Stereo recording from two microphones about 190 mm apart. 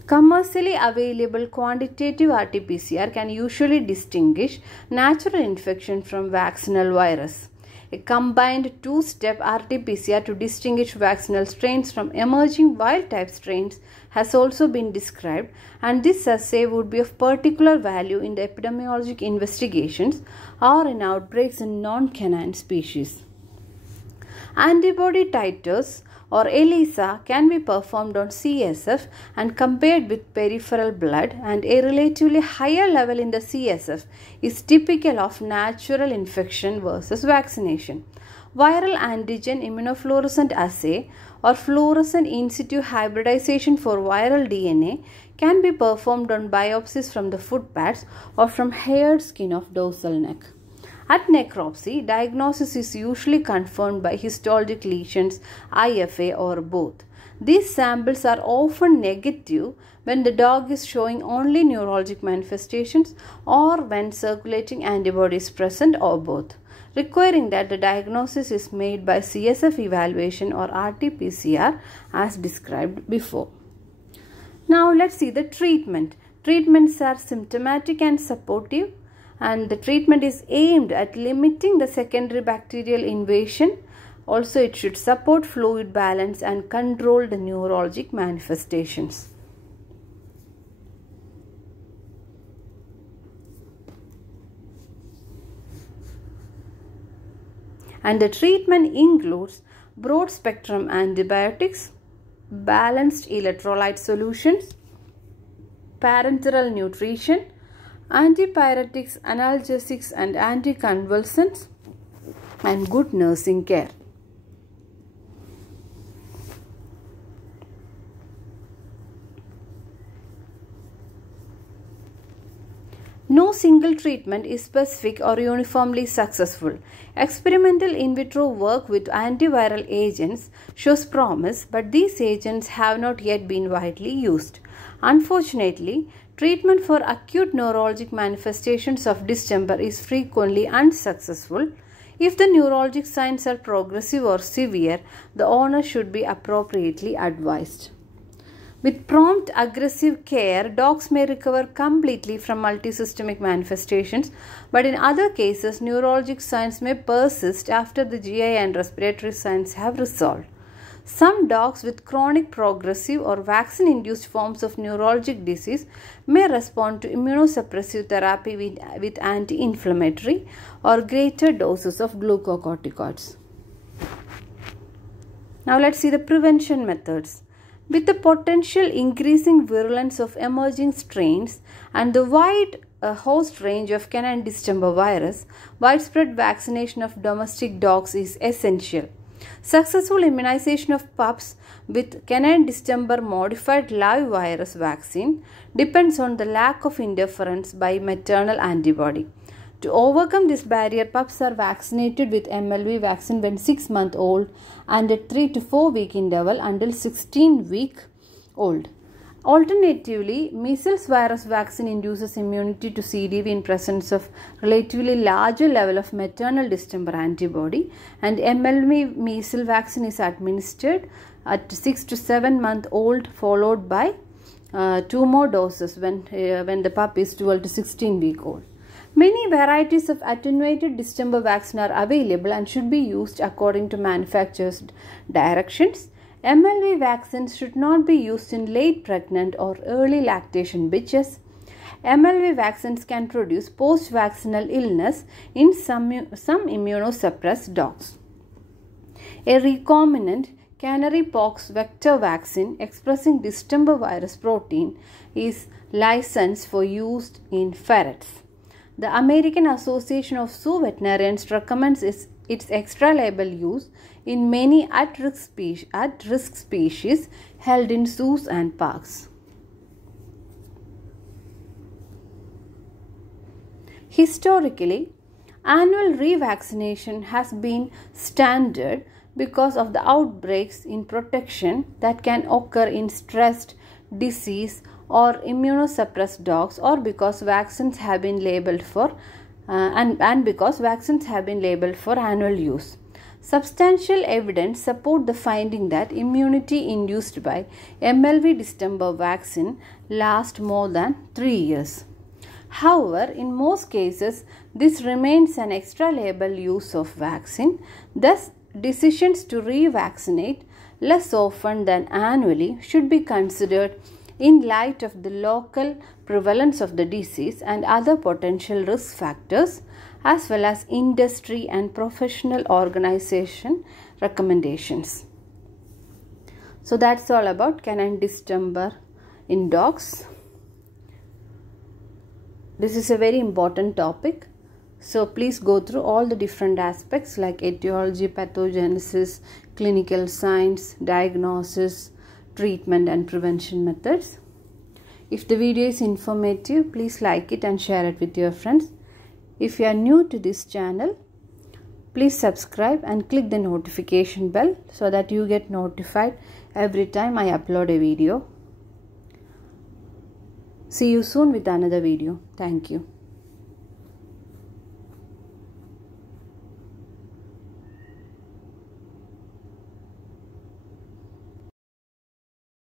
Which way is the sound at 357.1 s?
20° right (ahead or behind).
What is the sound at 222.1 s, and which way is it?
A woman's voice, centre (ahead or behind).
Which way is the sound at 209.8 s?
10° right (ahead or behind).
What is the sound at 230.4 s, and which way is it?
A woman's voice, 10° right (ahead or behind).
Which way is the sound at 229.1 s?
10° left (ahead or behind).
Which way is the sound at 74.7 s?
5° left (ahead or behind).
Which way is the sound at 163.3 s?
5° left (ahead or behind).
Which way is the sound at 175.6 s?
10° left (ahead or behind).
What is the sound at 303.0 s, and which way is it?
A woman's voice, 5° right (ahead or behind).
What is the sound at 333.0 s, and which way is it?
A woman's voice, 10° right (ahead or behind).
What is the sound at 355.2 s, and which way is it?
A woman's voice, 5° right (ahead or behind).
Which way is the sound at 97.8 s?
10° left (ahead or behind).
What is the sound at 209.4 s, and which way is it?
A woman's voice, 15° right (ahead or behind).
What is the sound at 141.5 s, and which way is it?
Speech, 25° left (ahead or behind).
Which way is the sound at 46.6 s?
5° left (ahead or behind).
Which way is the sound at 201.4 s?
15° right (ahead or behind).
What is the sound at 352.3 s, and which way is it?
A woman's voice, 10° right (ahead or behind).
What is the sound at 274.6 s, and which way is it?
A woman's voice, 10° right (ahead or behind).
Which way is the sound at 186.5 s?
5° left (ahead or behind).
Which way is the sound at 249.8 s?
Centre (ahead or behind).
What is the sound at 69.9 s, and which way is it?
A woman's voice, 5° left (ahead or behind).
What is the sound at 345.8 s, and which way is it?
A woman's voice, 25° right (ahead or behind).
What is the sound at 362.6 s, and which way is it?
A woman's voice, 20° left (ahead or behind).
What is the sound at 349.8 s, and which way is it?
A woman's voice, 10° right (ahead or behind).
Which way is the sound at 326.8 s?
5° left (ahead or behind).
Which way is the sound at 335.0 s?
5° right (ahead or behind).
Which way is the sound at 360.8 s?
15° left (ahead or behind).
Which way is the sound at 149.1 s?
5° left (ahead or behind).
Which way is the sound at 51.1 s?
5° left (ahead or behind).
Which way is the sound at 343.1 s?
15° right (ahead or behind).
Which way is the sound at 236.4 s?
10° right (ahead or behind).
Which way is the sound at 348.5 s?
Centre (ahead or behind).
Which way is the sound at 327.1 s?
10° right (ahead or behind).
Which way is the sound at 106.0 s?
35° left (ahead or behind).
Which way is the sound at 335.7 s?
20° right (ahead or behind).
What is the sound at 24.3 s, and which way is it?
A woman's voice, 5° left (ahead or behind).